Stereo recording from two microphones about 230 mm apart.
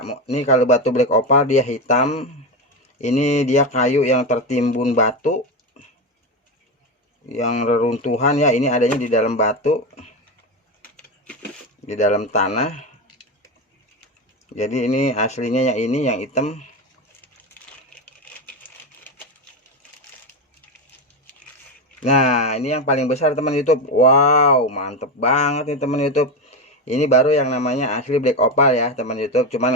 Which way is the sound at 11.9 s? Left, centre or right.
Left.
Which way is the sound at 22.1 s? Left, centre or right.
Left.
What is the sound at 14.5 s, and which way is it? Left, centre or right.
Speech, left.